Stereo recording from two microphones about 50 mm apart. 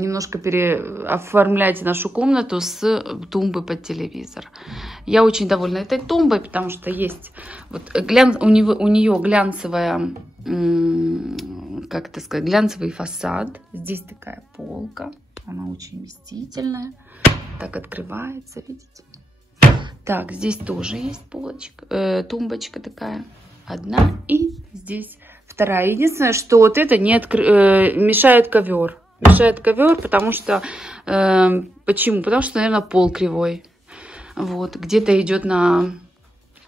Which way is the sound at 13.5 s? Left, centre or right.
Right.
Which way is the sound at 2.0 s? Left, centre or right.
Right.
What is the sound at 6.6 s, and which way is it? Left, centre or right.
Speech, right.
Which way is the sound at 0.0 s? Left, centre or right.
Right.